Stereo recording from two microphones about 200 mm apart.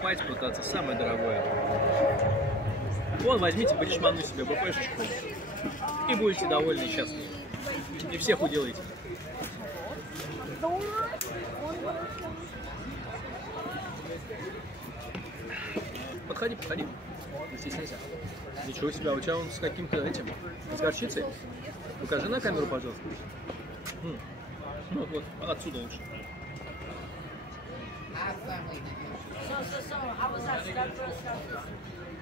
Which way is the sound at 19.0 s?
20° right (ahead or behind).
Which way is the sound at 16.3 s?
15° right (ahead or behind).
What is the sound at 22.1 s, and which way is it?
Speech, 20° right (ahead or behind).